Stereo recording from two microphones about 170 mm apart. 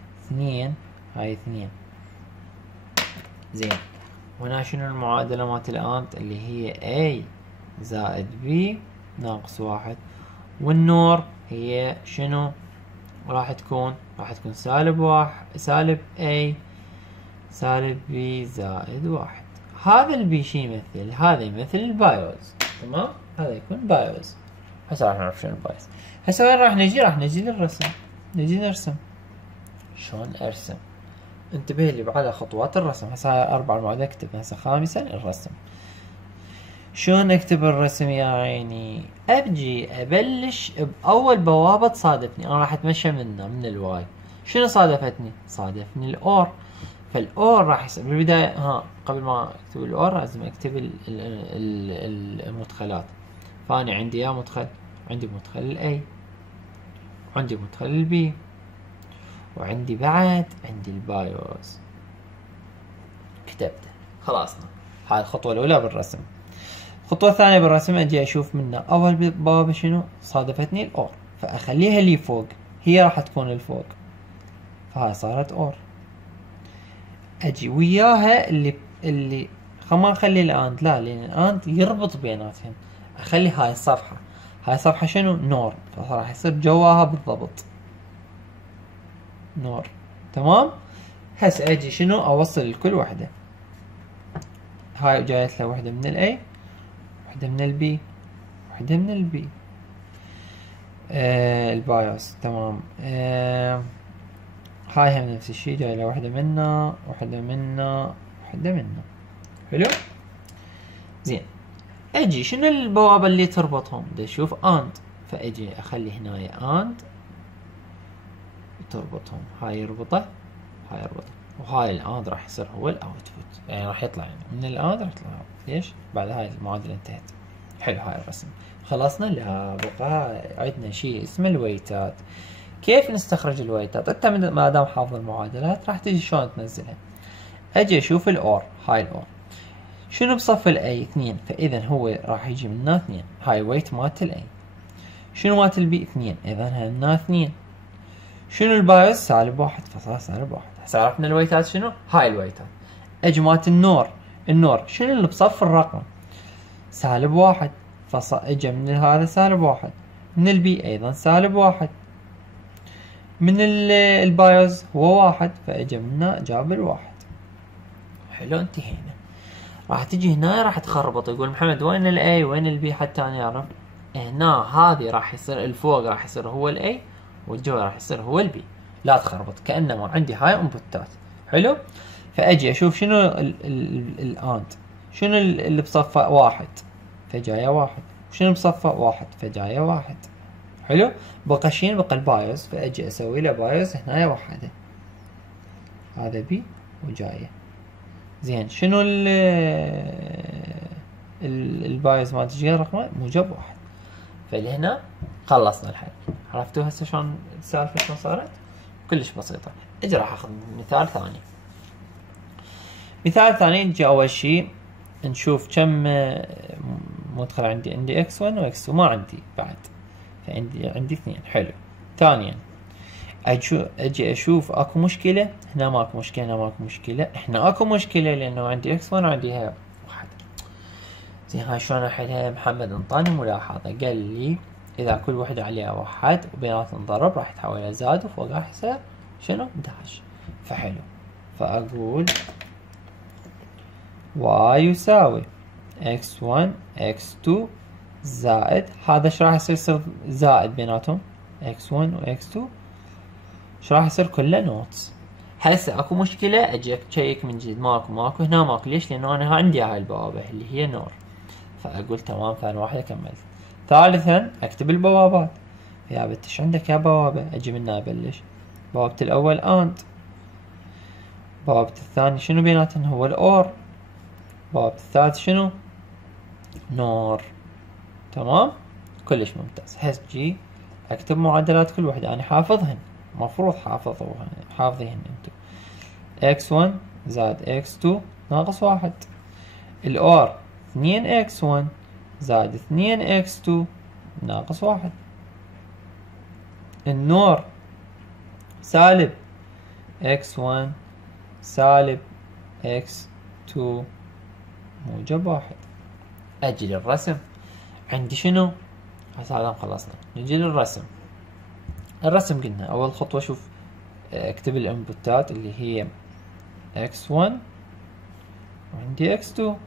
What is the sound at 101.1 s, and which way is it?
Speech, 45° right (ahead or behind).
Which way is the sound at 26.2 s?
50° right (ahead or behind).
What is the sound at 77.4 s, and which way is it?
Speech, 45° right (ahead or behind).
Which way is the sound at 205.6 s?
30° right (ahead or behind).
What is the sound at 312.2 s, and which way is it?
Speech, 35° right (ahead or behind).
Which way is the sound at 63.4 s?
30° right (ahead or behind).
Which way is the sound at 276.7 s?
40° right (ahead or behind).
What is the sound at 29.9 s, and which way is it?
Speech, 30° right (ahead or behind).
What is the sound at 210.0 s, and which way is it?
Speech, 40° right (ahead or behind).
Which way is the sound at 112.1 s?
40° right (ahead or behind).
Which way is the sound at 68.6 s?
40° right (ahead or behind).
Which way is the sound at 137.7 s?
35° right (ahead or behind).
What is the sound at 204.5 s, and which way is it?
Speech, 25° right (ahead or behind).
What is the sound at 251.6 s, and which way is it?
Speech, 40° right (ahead or behind).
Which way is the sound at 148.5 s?
35° right (ahead or behind).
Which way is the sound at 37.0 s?
45° right (ahead or behind).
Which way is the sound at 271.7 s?
40° right (ahead or behind).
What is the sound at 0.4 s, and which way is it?
Speech, 40° right (ahead or behind).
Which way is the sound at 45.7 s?
35° right (ahead or behind).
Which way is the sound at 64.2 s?
25° right (ahead or behind).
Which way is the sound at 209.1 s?
30° right (ahead or behind).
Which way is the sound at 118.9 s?
40° right (ahead or behind).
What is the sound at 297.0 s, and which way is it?
Speech, 40° right (ahead or behind).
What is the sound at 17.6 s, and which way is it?
Speech, 40° right (ahead or behind).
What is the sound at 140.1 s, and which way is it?
Speech, 35° right (ahead or behind).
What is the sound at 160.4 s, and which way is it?
A man's voice, 35° right (ahead or behind).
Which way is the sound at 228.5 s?
35° right (ahead or behind).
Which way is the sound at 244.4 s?
40° right (ahead or behind).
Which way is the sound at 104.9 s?
45° right (ahead or behind).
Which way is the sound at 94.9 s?
40° right (ahead or behind).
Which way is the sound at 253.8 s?
40° right (ahead or behind).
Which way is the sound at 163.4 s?
35° right (ahead or behind).